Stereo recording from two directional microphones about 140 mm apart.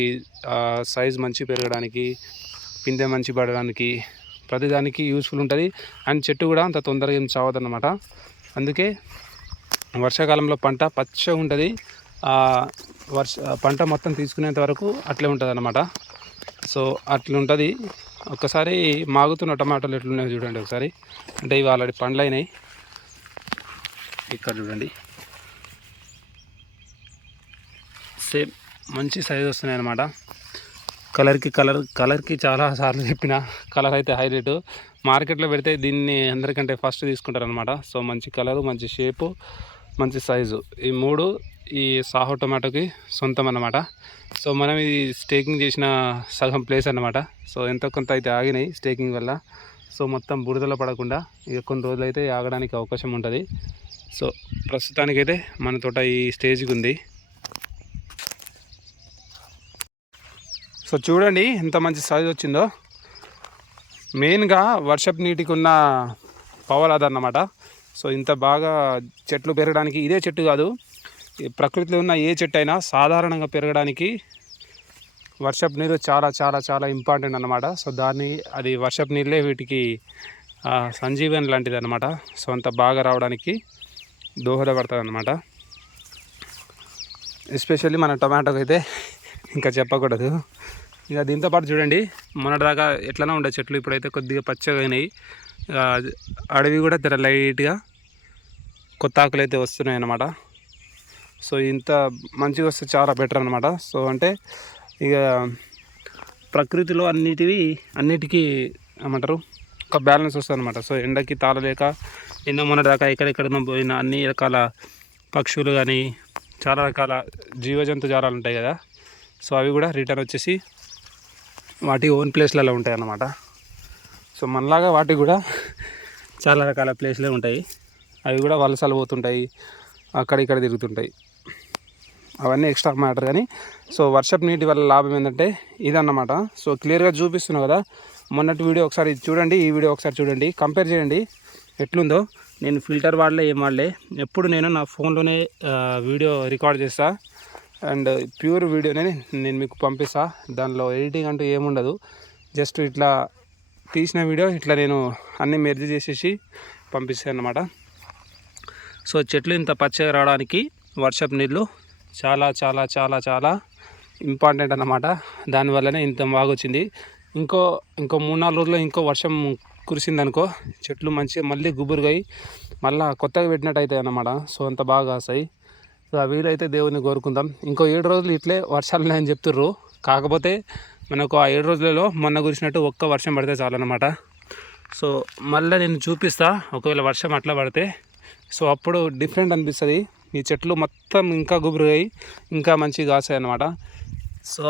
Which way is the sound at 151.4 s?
35° right (ahead or behind).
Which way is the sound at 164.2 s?
20° right (ahead or behind).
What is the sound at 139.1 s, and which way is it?
Speech, 25° right (ahead or behind).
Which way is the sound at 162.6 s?
60° left (ahead or behind).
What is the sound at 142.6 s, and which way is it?
Speech, 30° right (ahead or behind).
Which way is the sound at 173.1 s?
25° right (ahead or behind).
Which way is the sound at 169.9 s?
20° right (ahead or behind).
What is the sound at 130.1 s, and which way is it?
Speech, 25° right (ahead or behind).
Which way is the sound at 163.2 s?
45° left (ahead or behind).